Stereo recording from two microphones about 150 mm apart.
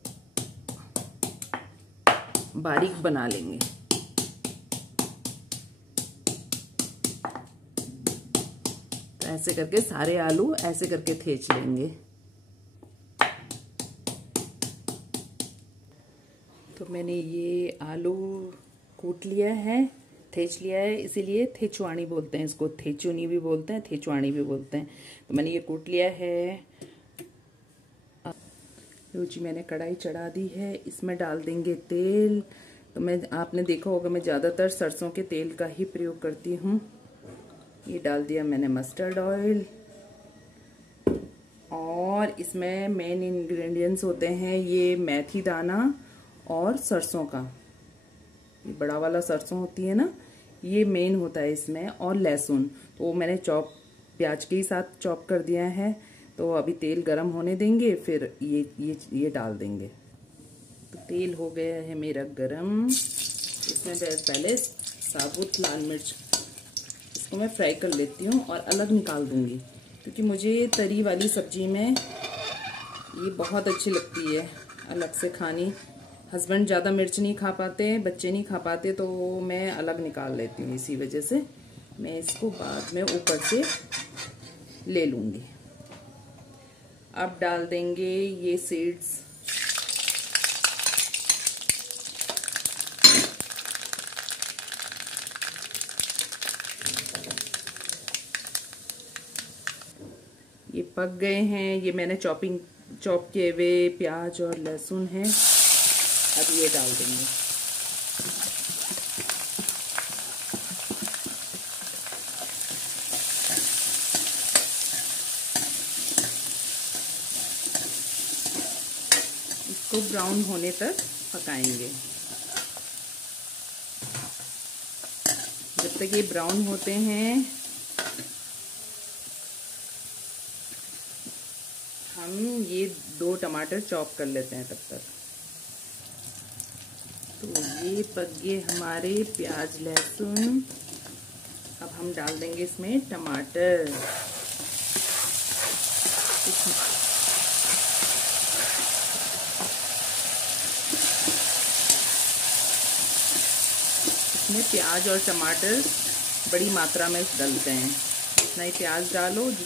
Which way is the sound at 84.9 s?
25° left (ahead or behind).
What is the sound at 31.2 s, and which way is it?
Speech, 5° left (ahead or behind).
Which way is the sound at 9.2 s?
15° right (ahead or behind).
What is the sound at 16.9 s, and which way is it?
Speech, centre (ahead or behind).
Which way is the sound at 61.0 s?
5° left (ahead or behind).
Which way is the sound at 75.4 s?
35° left (ahead or behind).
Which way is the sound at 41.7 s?
5° right (ahead or behind).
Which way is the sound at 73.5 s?
35° left (ahead or behind).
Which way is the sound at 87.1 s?
5° left (ahead or behind).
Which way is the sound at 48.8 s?
20° left (ahead or behind).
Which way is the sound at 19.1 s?
15° right (ahead or behind).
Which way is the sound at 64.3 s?
30° left (ahead or behind).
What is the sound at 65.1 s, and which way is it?
Speech, 45° left (ahead or behind).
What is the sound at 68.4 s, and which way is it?
Speech, 35° left (ahead or behind).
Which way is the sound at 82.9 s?
30° left (ahead or behind).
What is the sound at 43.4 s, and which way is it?
Speech, 5° left (ahead or behind).